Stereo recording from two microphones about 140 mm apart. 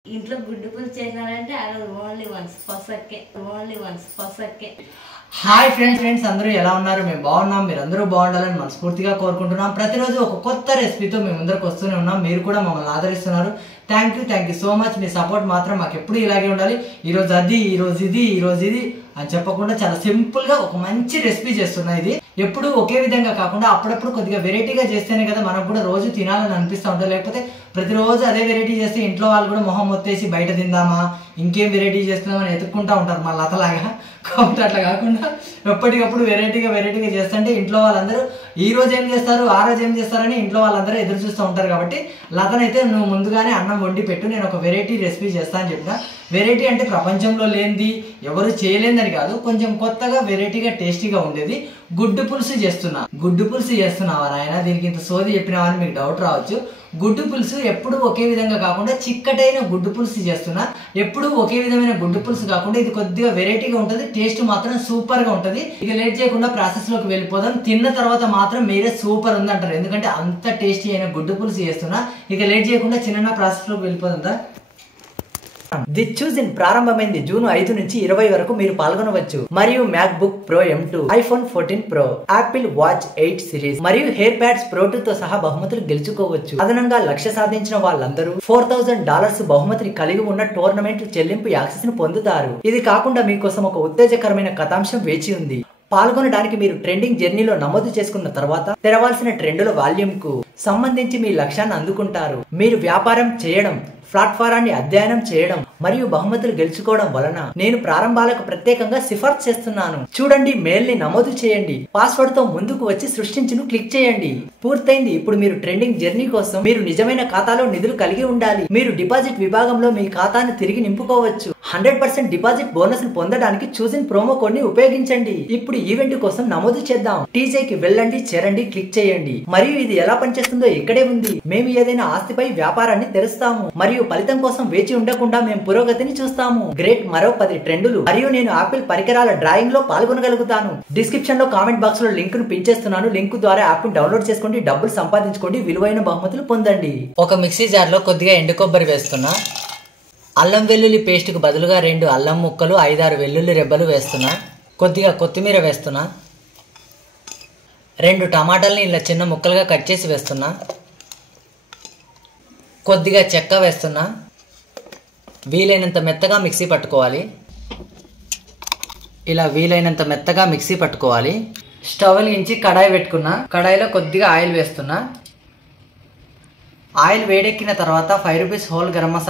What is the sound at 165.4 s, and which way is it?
Speech, 40° right (ahead or behind).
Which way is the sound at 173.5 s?
5° right (ahead or behind).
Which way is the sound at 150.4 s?
40° right (ahead or behind).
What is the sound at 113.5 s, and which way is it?
Speech, 5° right (ahead or behind).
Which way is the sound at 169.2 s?
20° right (ahead or behind).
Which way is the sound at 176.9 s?
10° right (ahead or behind).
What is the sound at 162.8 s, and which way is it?
Speech, 40° right (ahead or behind).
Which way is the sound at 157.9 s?
35° right (ahead or behind).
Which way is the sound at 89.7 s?
5° right (ahead or behind).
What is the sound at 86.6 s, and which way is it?
Speech, 5° right (ahead or behind).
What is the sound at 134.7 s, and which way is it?
Speech, 5° right (ahead or behind).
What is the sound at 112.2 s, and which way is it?
Speech, 5° right (ahead or behind).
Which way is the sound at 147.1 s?
40° right (ahead or behind).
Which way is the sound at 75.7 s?
5° right (ahead or behind).